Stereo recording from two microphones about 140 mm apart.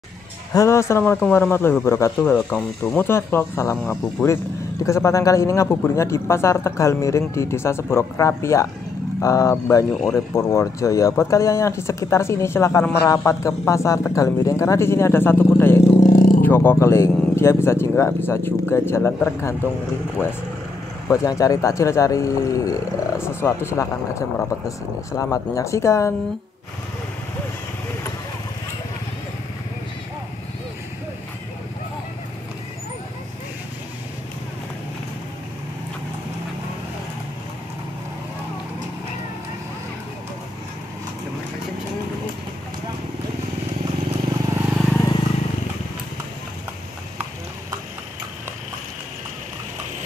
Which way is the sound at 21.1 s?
25° left (ahead or behind).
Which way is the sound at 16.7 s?
20° left (ahead or behind).